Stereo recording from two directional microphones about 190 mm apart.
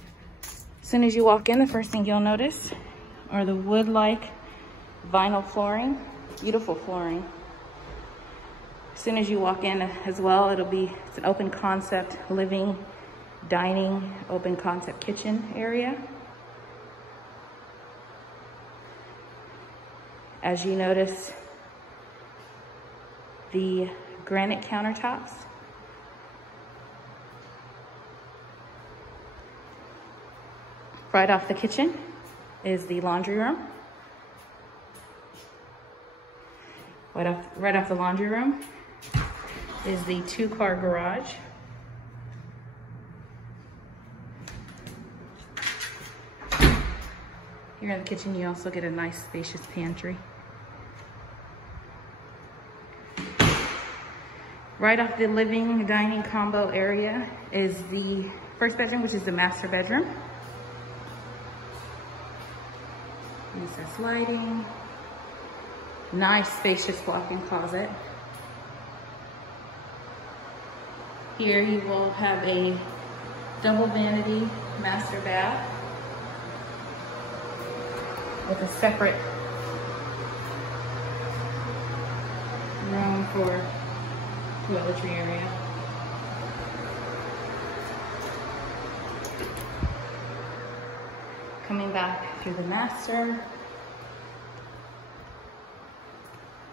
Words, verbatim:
As soon as you walk in, the first thing you'll notice are the wood-like vinyl flooring, beautiful flooring. As soon as you walk in as well, it'll be, it's an open concept living, dining, open concept kitchen area. As you notice, the granite countertops. Right off the kitchen is the laundry room. Right off, right off the laundry room is the two-car garage. Here in the kitchen, you also get a nice spacious pantry. Right off the living dining combo area is the first bedroom, which is the master bedroom. Recessed lighting, nice spacious walk-in closet. Here you will have a double vanity master bath with a separate room for toiletry area. Coming back through the master,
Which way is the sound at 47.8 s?
Centre (ahead or behind).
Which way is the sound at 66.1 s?
15° left (ahead or behind).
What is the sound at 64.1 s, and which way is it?
A woman's voice, 15° left (ahead or behind).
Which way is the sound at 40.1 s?
Centre (ahead or behind).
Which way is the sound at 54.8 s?
Centre (ahead or behind).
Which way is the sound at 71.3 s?
25° left (ahead or behind).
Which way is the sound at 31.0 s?
15° left (ahead or behind).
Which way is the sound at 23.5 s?
10° left (ahead or behind).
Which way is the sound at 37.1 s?
5° left (ahead or behind).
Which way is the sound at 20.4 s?
10° left (ahead or behind).